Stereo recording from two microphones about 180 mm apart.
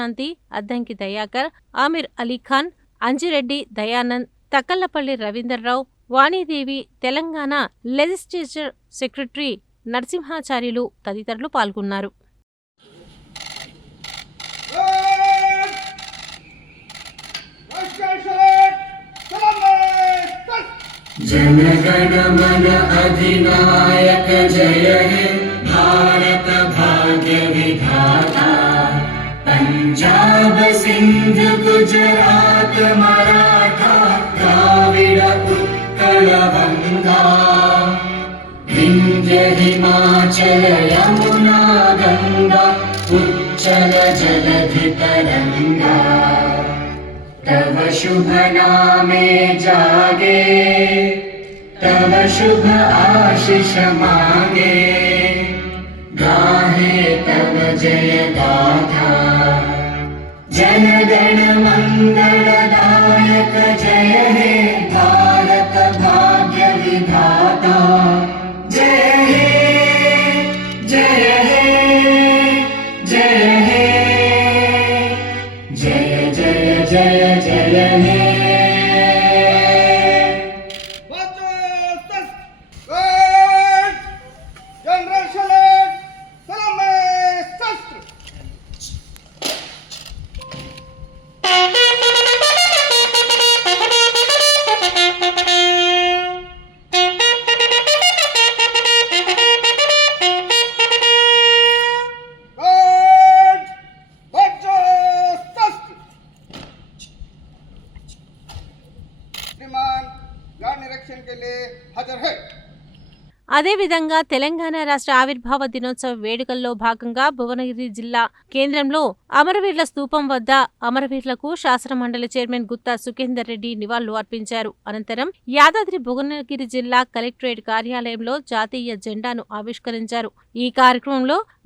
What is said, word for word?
శాంతి, Addanki Dayakar, Aamir Ali Khan, Anji Reddy Dayanand, Thakkallapalli Ravinder Rao, Vanidevi, Telangana legislature secretary Narasimhacharyulu తదితరులు పాల్గొన్నారు. जनगणमन अधिनायक जय हे भारत भाग्य विधाता, पंजाब सिंध गुजरात मराठा द्राविड उत्कल गंगा, विंध्य हिमाचल यमुना गंगा उच्चल जलधि तरंगा, तव शुभ नामे जागे, तव शुभ आशीष मांगे, गाहे तव जय गाथा, जन गण मंगलदायक जय हे भारत भाग्य विधाता, जय हे जय हे जय हे जय जय जय जय हे. అదేవిధంగా తెలంగాణ రాష్ట్ర ఆవిర్భావ దినోత్సవ వేడుకల్లో భాగంగా భువనగిరి జిల్లా కేంద్రంలో అమరవీరుల స్తూపం వద్ద అమరవీరులకు శాసనమండలి చైర్మన్ గుత్తా సుఖేందర్ రెడ్డి నివాళులు అర్పించారు. అనంతరం యాదాద్రి భువనగిరి జిల్లా కలెక్టరేట్ కార్యాలయంలో జాతీయ జెండాను ఆవిష్కరించారు. ఈ కార్యక్రమంలో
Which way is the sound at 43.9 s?
30° right (ahead or behind).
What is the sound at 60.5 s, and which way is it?
Music, 40° right (ahead or behind).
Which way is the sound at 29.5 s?
35° right (ahead or behind).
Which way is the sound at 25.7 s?
40° right (ahead or behind).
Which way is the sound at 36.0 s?
40° right (ahead or behind).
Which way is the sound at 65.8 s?
45° right (ahead or behind).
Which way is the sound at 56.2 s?
30° right (ahead or behind).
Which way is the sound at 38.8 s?
35° right (ahead or behind).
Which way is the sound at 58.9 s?
25° right (ahead or behind).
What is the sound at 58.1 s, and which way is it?
Mantra, 35° right (ahead or behind).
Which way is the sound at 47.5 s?
50° right (ahead or behind).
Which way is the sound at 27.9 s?
35° right (ahead or behind).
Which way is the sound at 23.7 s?
30° right (ahead or behind).